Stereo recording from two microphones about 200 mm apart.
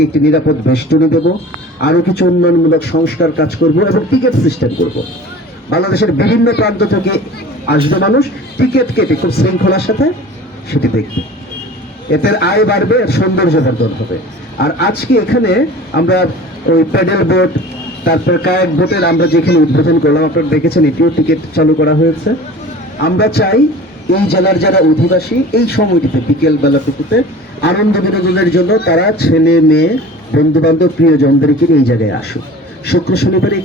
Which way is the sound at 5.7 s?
55° left (ahead or behind).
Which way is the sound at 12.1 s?
55° left (ahead or behind).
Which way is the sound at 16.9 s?
55° left (ahead or behind).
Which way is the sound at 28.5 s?
55° left (ahead or behind).